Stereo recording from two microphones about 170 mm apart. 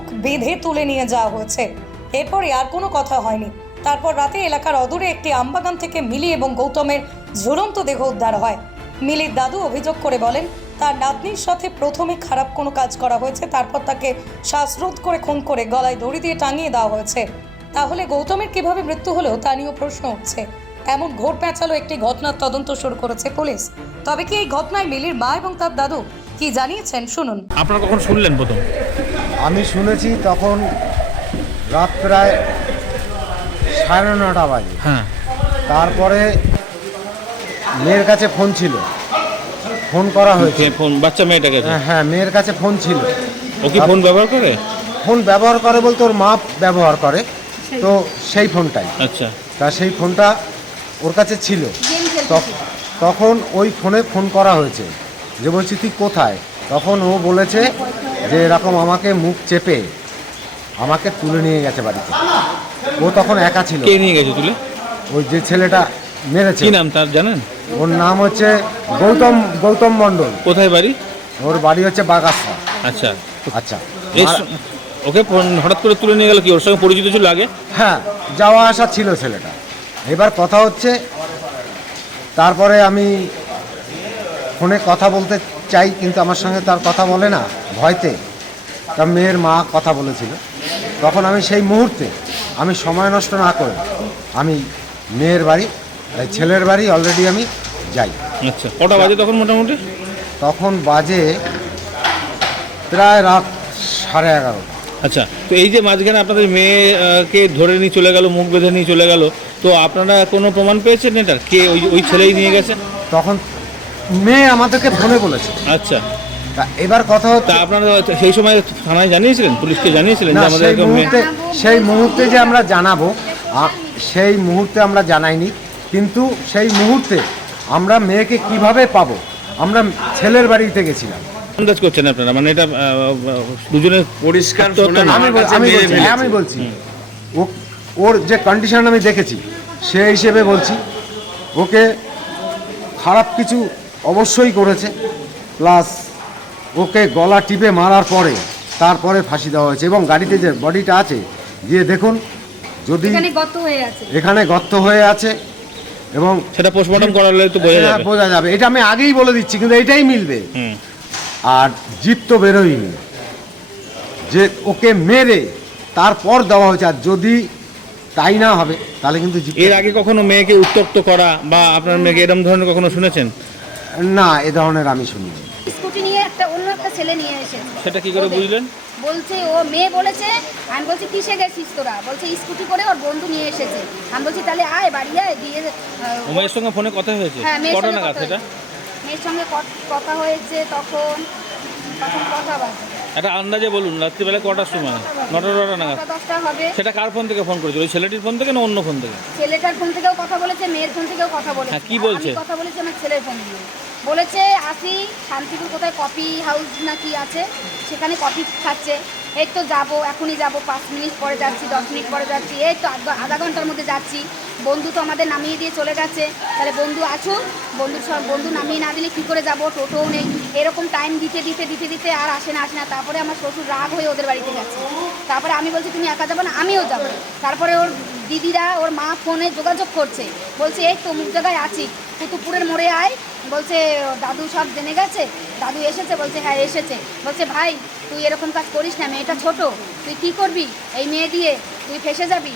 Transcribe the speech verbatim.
বেঁধে তুলে নিয়ে যাওয়া হয়েছে। এরপরে আর কোনো কথা হয়নি। তারপর রাতে এলাকার অদূরে একটি আমবাগান থেকে মিলি এবং গৌতমের ঝুলন্ত দেহ উদ্ধার হয়। মিলির দাদু অভিযোগ করে বলেন, তার নাতনির সাথে প্রথমে খারাপ কোনো কাজ করা হয়েছে, তারপর তাকে শ্বাসরোধ করে খুন করে গলায় দড়ি দিয়ে টাঙিয়ে দেওয়া হয়েছে। তাহলে গৌতমের কিভাবে মৃত্যু হলো তা নিয়েও প্রশ্ন উঠছে। এমন ঘোর প্যাঁচালো একটি ঘটনার তদন্ত শুরু করেছে পুলিশ। তবে কি এই ঘটনায় মিলির মা এবং তার দাদু কি জানিয়েছেন শুনুন। আপনারা কখন শুনলেন প্রথম? আমি শুনেছি তখন রাত প্রায় সাড়ে নটা বাজে। হ্যাঁ, তারপরে মেয়ের কাছে ফোন ছিল, ফোন করা হয়েছে। ফোন বাচ্চা মেয়েটার কাছে? হ্যাঁ, মেয়ের কাছে ফোন ছিল। ও কি ফোন ব্যবহার করে? ফোন ব্যবহার করে বলতে ওর মা ব্যবহার করে, তো সেই ফোনটাই। আচ্ছা, তা সেই ফোনটা ওর কাছে ছিল। তখন ওই ফোনে ফোন করা হয়েছে যে বলছি তুই কোথায়? তখন ও বলেছে যে এরকম আমাকে মুখ চেপে আমাকে তুলে নিয়ে গেছে বাড়িতে। ও তখন একা ছিল। কে নিয়ে গেছে তুলে? ওই যে ছেলেটা মেরেছে। কি নাম তার জানেন? ওর নাম হচ্ছে গৌতম গৌতম মণ্ডল। কোথায় বাড়ি? ওর বাড়ি হচ্ছে বাগাসা। আচ্ছা আচ্ছা। ওকে হঠাৎ করে তুলে নিয়ে গেল কি? ওর সঙ্গে পরিচিত ছিল আগে? হ্যাঁ, যাওয়া আসা ছিল ছেলেটা। এবার কথা হচ্ছে, তারপরে আমি ফোনে কথা বলতে চাই কিন্তু আমার সঙ্গে তার কথা বলে না ভয়তে। তা মেয়ের মা কথা বলেছিল। তখন আমি সেই মুহূর্তে আমি সময় নষ্ট না করে আমি মেয়ের বাড়ি ছেলের বাড়ি অলরেডি আমি যাই। আচ্ছা, কটা বাজে তখন মোটামুটি? তখন বাজে প্রায় রাত সাড়ে এগারোটা। আচ্ছা, তো এই যে মাঝখানে আপনাদের মেয়েকে ধরে নিয়ে চলে গেল, মুখ বেঁধে নিয়ে চলে গেল, তো আপনারা কোনো প্রমাণ পেয়েছেন এটার? কে ওই ওই ছেলেই নিয়ে গেছে? তখন মেয়ে আমাদেরকে ফোনে বলেছে। আচ্ছা, তা এবার কথা হচ্ছে, আপনারা সেই সময় থানায় জানিয়েছিলেন, পুলিশকে জানিয়েছিলেন যে আমাদের সেই মুহূর্তে যে আমরা জানাবো সেই মুহূর্তে আমরা জানাইনি, কিন্তু সেই মুহূর্তে আমরা মেয়েকে কিভাবে পাবো আমরা ছেলের বাড়িতে গেছিলাম। আন্দাজ করছেন আপনারা? মানে এটা দুজনের পরিষ্কার আমি বলছি ও ওর যে কন্ডিশন আমি দেখেছি সেই হিসেবে বলছি ওকে খারাপ কিছু অবশ্যই করেছে, প্লাস ওকে গলা টিপে মারার পরে তারপরে ফাঁসি দেওয়া হয়েছে। এবং গাড়িতে যে বডিটা আছে গিয়ে দেখুন, যদি এখানে গর্ত হয়ে আছে এবং সেটা পোস্টমর্টম করালে তো বোঝা যাবে বোঝা যাবে এটা আমি আগেই বলে দিচ্ছি, কিন্তু এটাই মিলবে। আর জিপ তো বেরোয়নি যে ওকে মেরে তারপর দেওয়া হয়েছে। আর যদি তাই না হবে তাহলে কিন্তু এর আগে কখনো মেয়েকে উত্তক্ত করা বা আপনার মেয়েকে এরকম ধরনের কখনো শুনেছেন? না, এ ধরনের আমি শুনিনি। স্কুটি নিয়ে একটা অন্য একটা ছেলে নিয়ে এসেছে। সেটা কি করে বুঝলেন? বলছে ও মেয়ে বলেছে, আমি বলছি কিসে গেছিস তোরা? বলছে স্কুটি করে ওর বন্ধু নিয়ে এসেছে। আমি বলছি তাহলে আয় বাড়ি আয় দিয়ে। মেয়ের সঙ্গে ফোনে কথা হয়েছে? হ্যাঁ, কত নাগাদ সেটা? মেয়ের সঙ্গে কথা হয়েছে তখন তখন কথা বাজে একটা আন্দাজে বলুন, রাত্রিবেলা কটার সময়? নটা নটা নাগাদ দশটা হবে। সেটা কার ফোন থেকে ফোন করেছিল? ওই ছেলেটির ফোন থেকে না অন্য ফোন থেকে? ছেলেটার ফোন থেকেও কথা বলেছে, মেয়ের ফোন থেকেও কথা বলেছে। হ্যাঁ, কি বলছে? কথা বলেছে আমার ছেলের ফোন দিয়ে। বলেছে আসি শান্তিপুর কোথায় কফি হাউস না কি আছে সেখানে কফি খাচ্ছে। এই তো যাবো, এখনই যাবো, পাঁচ মিনিট পরে যাচ্ছি, দশ মিনিট পরে যাচ্ছি, এই তো আধা ঘন্টার মধ্যে যাচ্ছি। বন্ধু তো আমাদের নামিয়ে দিয়ে চলে গেছে, তাহলে বন্ধু আসুক, বন্ধুর সব বন্ধু নামিয়ে না দিলে কী করে যাবো, টোটোও নেই। এরকম টাইম দিতে দিতে দিতে দিতে আর আসে না আসে না তারপরে আমার শ্বশুর রাগ হয়ে ওদের বাড়িতে গেছে। তারপরে আমি বলছি তুমি একা যাবো না? আমিও যাবো। তারপরে ওর দিদিরা ওর মা ফোনে যোগাযোগ করছে, বলছে এই তো মুখ জায়গায় আছি, কুতুবপুরের মোড়ে আয়। বলছে দাদু সব জেনে গেছে, দাদু এসেছে। বলছে হ্যাঁ এসেছে। বলছে ভাই তুই এরকম কাজ করিস না, মেয়েটা ছোট, তুই কী করবি এই মেয়ে দিয়ে, তুই ফেসে যাবি।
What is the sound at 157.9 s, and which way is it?
A man's voice, 5° left (ahead or behind).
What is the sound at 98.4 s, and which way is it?
Speech, 45° right (ahead or behind).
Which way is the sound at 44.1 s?
45° right (ahead or behind).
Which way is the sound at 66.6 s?
35° right (ahead or behind).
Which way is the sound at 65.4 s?
10° left (ahead or behind).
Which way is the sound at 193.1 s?
35° right (ahead or behind).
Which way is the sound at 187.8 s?
35° right (ahead or behind).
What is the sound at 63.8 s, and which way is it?
Speech, 35° right (ahead or behind).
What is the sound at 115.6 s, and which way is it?
A man's voice, 45° right (ahead or behind).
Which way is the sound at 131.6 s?
45° right (ahead or behind).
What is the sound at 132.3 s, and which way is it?
Speech, 50° right (ahead or behind).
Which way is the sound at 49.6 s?
Centre (ahead or behind).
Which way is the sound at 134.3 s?
75° left (ahead or behind).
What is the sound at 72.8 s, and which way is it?
Speech, 35° right (ahead or behind).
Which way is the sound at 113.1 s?
5° left (ahead or behind).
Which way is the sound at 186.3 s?
35° right (ahead or behind).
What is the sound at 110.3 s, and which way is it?
A man's voice, 45° right (ahead or behind).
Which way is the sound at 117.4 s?
45° right (ahead or behind).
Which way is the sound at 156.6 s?
50° right (ahead or behind).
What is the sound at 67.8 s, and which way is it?
A man's voice, 10° left (ahead or behind).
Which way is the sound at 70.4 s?
40° right (ahead or behind).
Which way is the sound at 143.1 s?
5° left (ahead or behind).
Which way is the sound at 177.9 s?
35° right (ahead or behind).